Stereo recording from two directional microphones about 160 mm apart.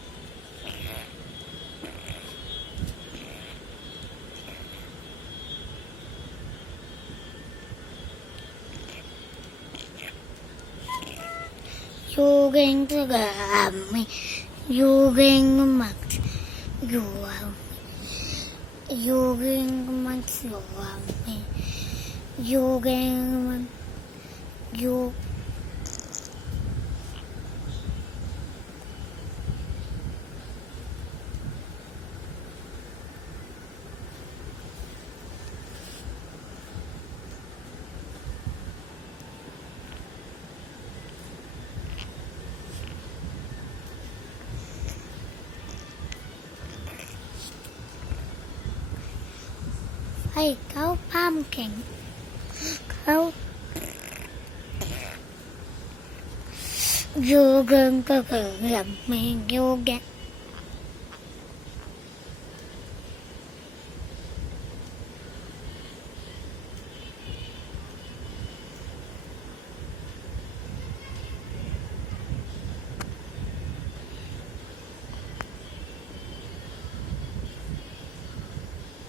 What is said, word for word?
You going to grab me? You going to max? You have me. You going to max? You have me. You going to you. Hey, go pumpkin. Go. You going to grab me? You get.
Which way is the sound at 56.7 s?
Centre (ahead or behind).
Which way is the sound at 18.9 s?
30° right (ahead or behind).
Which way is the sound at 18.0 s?
20° right (ahead or behind).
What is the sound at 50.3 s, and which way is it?
A child's voice, 10° left (ahead or behind).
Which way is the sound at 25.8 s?
20° right (ahead or behind).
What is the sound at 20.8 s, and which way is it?
A child's voice, centre (ahead or behind).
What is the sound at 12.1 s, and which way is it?
Music, centre (ahead or behind).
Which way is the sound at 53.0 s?
10° right (ahead or behind).